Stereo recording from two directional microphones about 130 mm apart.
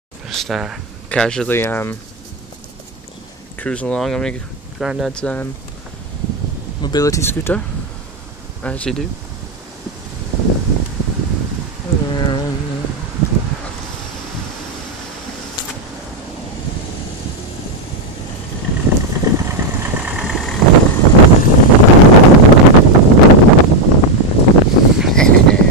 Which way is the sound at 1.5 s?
15° left (ahead or behind).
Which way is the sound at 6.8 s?
30° left (ahead or behind).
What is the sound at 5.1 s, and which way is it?
Speech, 10° left (ahead or behind).